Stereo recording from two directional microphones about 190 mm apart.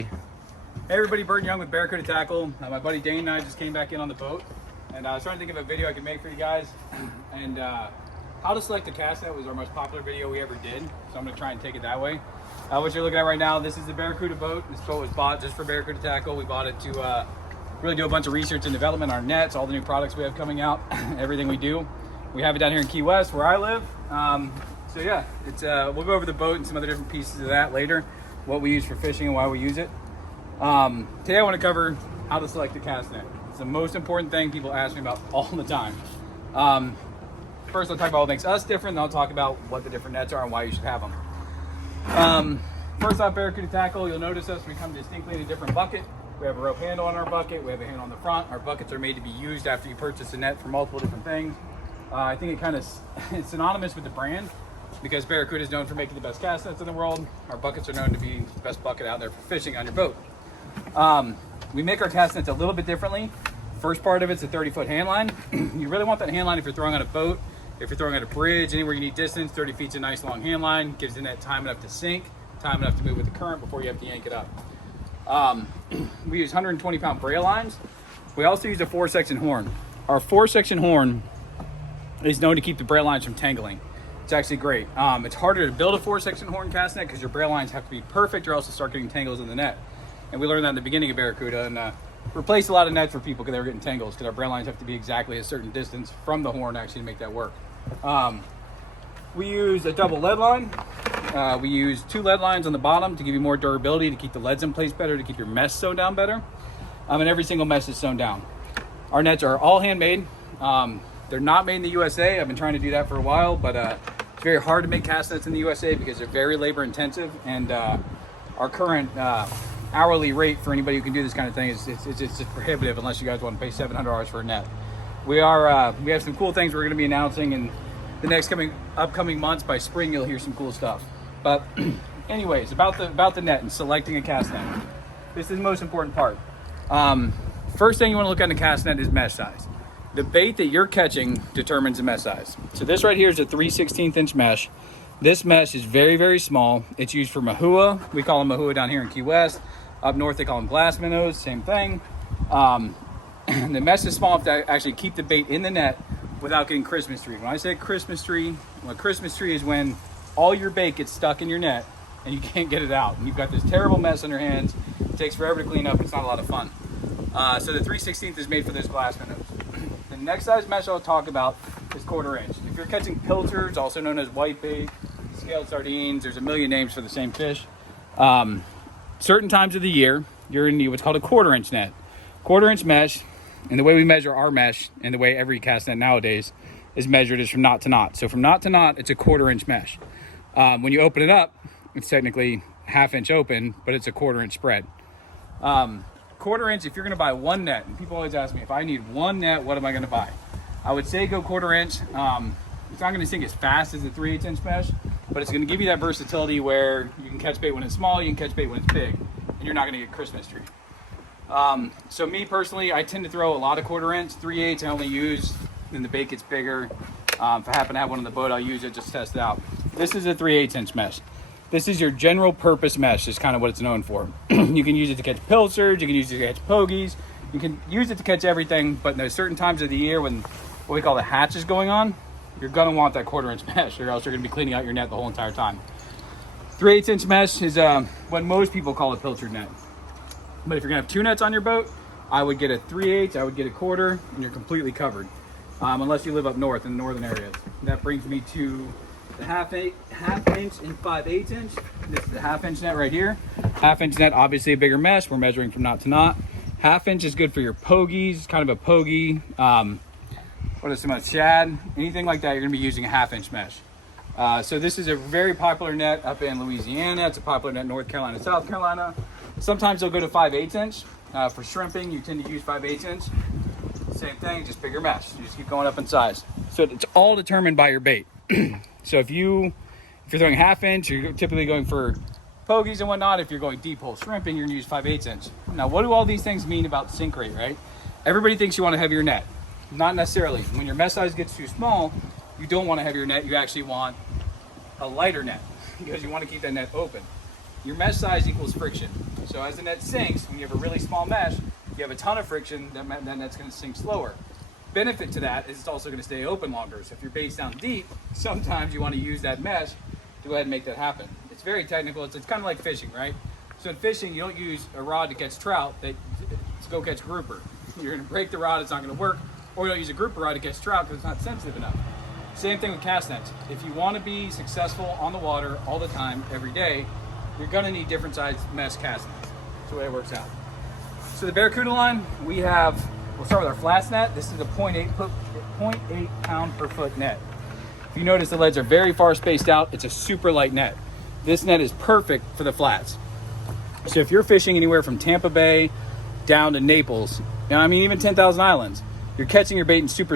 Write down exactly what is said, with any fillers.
Hey everybody, Burton Young with Barracuda Tackle. Uh, my buddy Dane and I just came back in on the boat, and uh, I was trying to think of a video I could make for you guys. And uh, how to select a cast net was our most popular video we ever did, so I'm going to try and take it that way. Uh, what you're looking at right now, this is the Barracuda boat. This boat was bought just for Barracuda Tackle. We bought it to uh, really do a bunch of research and development on our nets, all the new products we have coming out, everything we do. We have it down here in Key West where I live. Um, so yeah, it's uh, we'll go over the boat and some other different pieces of that later, what we use for fishing and why we use it. Um, today I want to cover how to select a cast net. It's the most important thing people ask me about all the time. Um, first I'll talk about what makes us different, then I'll talk about what the different nets are and why you should have them. Um, first off, Barracuda Tackle, you'll notice us, we come distinctly in a different bucket. We have a rope handle on our bucket, we have a handle on the front. Our buckets are made to be used after you purchase a net for multiple different things. Uh, I think it kind of it's synonymous with the brand because Barracuda is known for making the best cast nets in the world. Our buckets are known to be the best bucket out there for fishing on your boat. Um, we make our cast nets a little bit differently. First part of it's a thirty foot hand line. You really want that hand line if you're throwing on a boat, if you're throwing on a bridge, anywhere you need distance. Thirty feet's a nice long hand line, gives the net time enough to sink, time enough to move with the current before you have to yank it up. Um, we use one hundred twenty pound braille lines. We also use a four section horn. Our four section horn is known to keep the braille lines from tangling. It's actually great. Um, it's harder to build a four section horn cast net because your braille lines have to be perfect or else you'll start getting tangles in the net. And we learned that in the beginning of Barracuda and uh, replaced a lot of nets for people because they were getting tangles because our braille lines have to be exactly a certain distance from the horn actually to make that work. Um, we use a double lead line. Uh, we use two lead lines on the bottom to give you more durability, to keep the leads in place better, to keep your mesh sewn down better. Um, and every single mesh is sewn down. Our nets are all handmade. Um, they're not made in the U S A. I've been trying to do that for a while, but uh, it's very hard to make cast nets in the U S A because they're very labor intensive. And uh, our current uh, hourly rate for anybody who can do this kind of thing is it's, it's, it's prohibitive unless you guys want to pay seven hundred dollars for a net. We are uh, we have some cool things we're going to be announcing in the next coming upcoming months. By spring you'll hear some cool stuff. But anyways, about the about the net and selecting a cast net. This is the most important part. Um, first thing you want to look at in a cast net is mesh size. The bait that you're catching determines the mesh size. So this right here is a three sixteenths inch mesh. This mesh is very, very small. It's used for mahua. We call them mahua down here in Key West. Up north, they call them glass minnows, same thing. Um, the mesh is small enough to actually keep the bait in the net without getting Christmas tree. When I say Christmas tree, well, Christmas tree is when all your bait gets stuck in your net and you can't get it out. And you've got this terrible mess on your hands. It takes forever to clean up. It's not a lot of fun. Uh, so the three sixteenths is made for those glass minnows. The next size mesh I'll talk about is quarter inch. If you're catching pilchards, also known as whitebait, scaled sardines, there's a million names for the same fish. Um, certain times of the year, you're in what's called a quarter inch net. Quarter inch mesh, and the way we measure our mesh, and the way every cast net nowadays is measured, is from knot to knot. So from knot to knot, it's a quarter inch mesh. Um, when you open it up, it's technically half inch open, but it's a quarter inch spread. Um, quarter inch, if you're gonna buy one net, and people always ask me, if I need one net, what am I gonna buy? I would say go quarter inch. Um, it's not gonna sink as fast as the three eighths inch mesh, but it's gonna give you that versatility where you can catch bait when it's small, you can catch bait when it's big, and you're not gonna get Christmas tree. Um, so me personally, I tend to throw a lot of quarter inch. three eighths I only use when the bait gets bigger. Um, if I happen to have one on the boat, I'll use it, just test it out. This is a three eighths inch mesh. This is your general purpose mesh, is kind of what it's known for. You can use it to catch pilchards, you can use it to catch pogies, you can use it to catch everything, but there's certain times of the year when what we call the hatch is going on, you're gonna want that quarter inch mesh, or else you're gonna be cleaning out your net the whole entire time. three eighths inch mesh is uh, what most people call a pilchard net. But if you're gonna have two nets on your boat, I would get a three eighths, I would get a quarter, and you're completely covered. Um, unless you live up north in the northern areas. That brings me to the half eight, half inch and five eighths inch. This is the half inch net right here. Half inch net, obviously a bigger mesh. We're measuring from knot to knot. Half inch is good for your pogies, kind of a pogie. Um, what is some of shad? Anything like that, you're gonna be using a half inch mesh. Uh, so this is a very popular net up in Louisiana. It's a popular net in North Carolina, South Carolina. Sometimes they'll go to five eighths inch. Uh, for shrimping, you tend to use five eighths inch. Same thing, just bigger mesh. You just keep going up in size. So it's all determined by your bait. So if you if you're throwing half inch, you're typically going for pogies and whatnot. If you're going deep hole shrimping, you're gonna use five eighths inch. Now, what do all these things mean about sink rate, right? Everybody thinks you want a heavier net. Not necessarily. When your mesh size gets too small, you don't want a heavier net. You actually want a lighter net because you want to keep that net open. Your mesh size equals friction. So as the net sinks, when you have a really small mesh, you have a ton of friction, that, that net's going to sink slower. Benefit to that is it's also going to stay open longer. So if your bait's down deep, sometimes you want to use that mesh to go ahead and make that happen. It's very technical. It's, it's kind of like fishing, right? So in fishing, you don't use a rod to catch trout that, to go catch grouper. You're going to break the rod, it's not going to work. Or you don't use a grouper rod to catch trout because it's not sensitive enough. Same thing with cast nets. If you want to be successful on the water all the time, every day, you're going to need different size mesh cast nets. That's the way it works out. So the Barracuda line, we have, we'll start with our flats net. This is a zero point eight pound per foot net. If you notice, the leads are very far spaced out. It's a super light net. This net is perfect for the flats. So if you're fishing anywhere from Tampa Bay down to Naples, and I mean even ten thousand Islands, you're catching your bait in super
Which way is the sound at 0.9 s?
15° left (ahead or behind).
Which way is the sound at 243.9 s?
15° left (ahead or behind).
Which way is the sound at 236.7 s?
20° left (ahead or behind).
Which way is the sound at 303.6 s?
20° left (ahead or behind).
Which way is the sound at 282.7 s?
20° left (ahead or behind).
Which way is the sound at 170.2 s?
20° left (ahead or behind).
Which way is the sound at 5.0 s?
20° left (ahead or behind).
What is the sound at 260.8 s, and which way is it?
Speech, 15° left (ahead or behind).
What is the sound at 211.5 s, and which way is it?
Speech, 20° left (ahead or behind).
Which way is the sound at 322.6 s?
25° left (ahead or behind).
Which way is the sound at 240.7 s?
20° left (ahead or behind).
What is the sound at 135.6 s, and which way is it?
Speech, 5° left (ahead or behind).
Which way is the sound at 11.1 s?
25° left (ahead or behind).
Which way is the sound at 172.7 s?
15° left (ahead or behind).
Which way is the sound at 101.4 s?
20° left (ahead or behind).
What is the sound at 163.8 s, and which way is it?
Speech, 20° left (ahead or behind).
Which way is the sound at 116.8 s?
20° left (ahead or behind).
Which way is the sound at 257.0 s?
30° left (ahead or behind).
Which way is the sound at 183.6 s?
50° left (ahead or behind).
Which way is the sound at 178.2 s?
35° left (ahead or behind).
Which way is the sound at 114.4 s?
15° left (ahead or behind).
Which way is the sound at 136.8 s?
20° left (ahead or behind).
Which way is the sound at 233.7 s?
25° left (ahead or behind).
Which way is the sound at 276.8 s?
55° left (ahead or behind).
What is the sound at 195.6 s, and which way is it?
Speech, 25° left (ahead or behind).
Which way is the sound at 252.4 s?
20° left (ahead or behind).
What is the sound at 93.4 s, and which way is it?
A man's voice, 20° left (ahead or behind).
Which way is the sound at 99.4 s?
10° left (ahead or behind).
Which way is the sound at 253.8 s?
40° left (ahead or behind).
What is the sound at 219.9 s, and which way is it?
Speech, 30° left (ahead or behind).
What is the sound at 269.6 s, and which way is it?
Speech, 20° left (ahead or behind).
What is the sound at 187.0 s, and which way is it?
Speech, 45° left (ahead or behind).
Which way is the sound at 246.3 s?
Centre (ahead or behind).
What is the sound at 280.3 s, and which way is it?
Speech, 50° left (ahead or behind).